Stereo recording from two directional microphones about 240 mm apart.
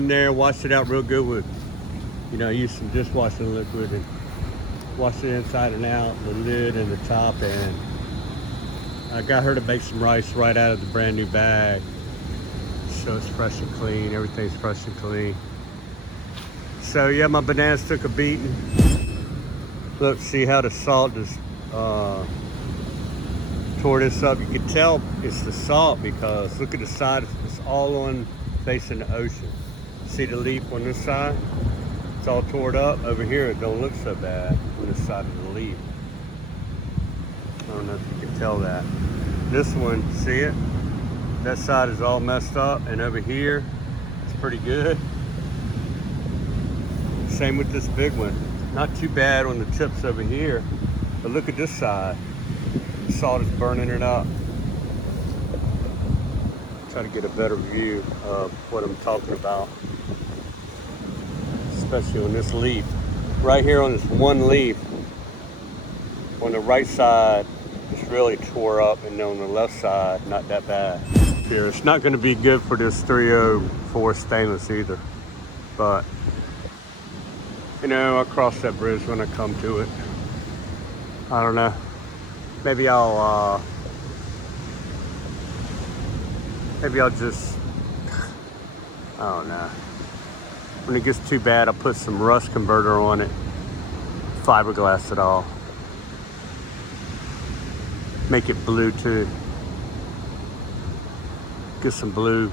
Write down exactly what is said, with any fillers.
there, washed it out real good with, you know, used some dishwashing liquid and washed it inside and out, the lid and the top, and I got her to make some rice right out of the brand new bag. So it's fresh and clean, everything's fresh and clean. So yeah, my bananas took a beating. Look, see how the salt just uh, tore this up. You can tell it's the salt because look at the side, it's all on facing the ocean. See the leaf on this side? It's all torn up. Over here, it don't look so bad on this side of the leaf. I don't know if you can tell that. This one, see it? That side is all messed up, and over here, it's pretty good. Same with this big one. Not too bad on the tips over here, but look at this side. The salt is burning it up. Try to get a better view of what I'm talking about, especially on this leaf. Right here on this one leaf, on the right side, it's really tore up, and on the left side, not that bad. Here, it's not going to be good for this three oh four stainless either, but you know, I'll cross that bridge when I come to it. I don't know. Maybe I'll, uh, maybe I'll just, I don't know. When it gets too bad, I'll put some rust converter on it, fiberglass it all. Make it blue too. Get some blue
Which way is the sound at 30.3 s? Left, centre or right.
Centre.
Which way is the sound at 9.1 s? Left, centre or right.
Centre.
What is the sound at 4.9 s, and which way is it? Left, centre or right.
Speech, left.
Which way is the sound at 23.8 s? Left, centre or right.
Centre.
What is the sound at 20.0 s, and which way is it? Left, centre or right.
Speech, centre.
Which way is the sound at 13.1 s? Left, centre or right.
Centre.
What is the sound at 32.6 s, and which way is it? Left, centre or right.
Speech, centre.